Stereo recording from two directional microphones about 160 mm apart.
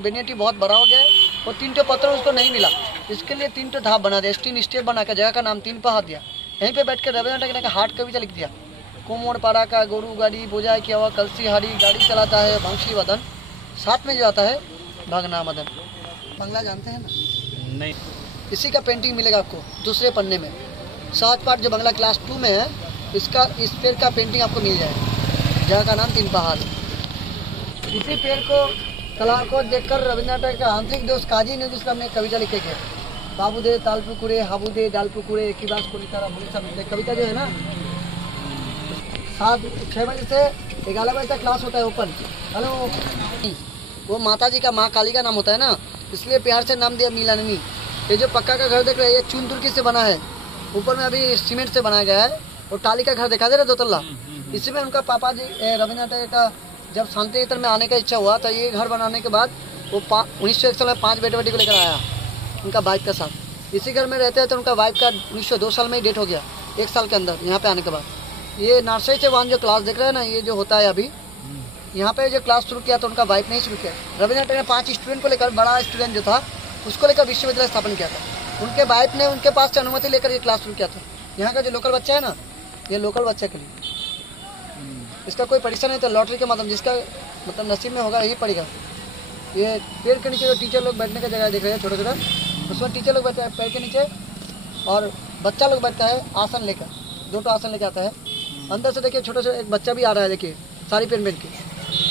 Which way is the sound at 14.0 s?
30° left (ahead or behind).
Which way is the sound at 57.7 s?
25° left (ahead or behind).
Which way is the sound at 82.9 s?
40° left (ahead or behind).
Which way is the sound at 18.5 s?
35° left (ahead or behind).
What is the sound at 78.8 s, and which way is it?
Speech, 30° left (ahead or behind).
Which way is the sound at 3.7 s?
30° left (ahead or behind).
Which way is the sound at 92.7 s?
50° left (ahead or behind).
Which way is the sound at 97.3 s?
50° left (ahead or behind).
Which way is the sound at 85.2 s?
40° left (ahead or behind).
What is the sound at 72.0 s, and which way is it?
Speech, 15° left (ahead or behind).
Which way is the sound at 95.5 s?
55° left (ahead or behind).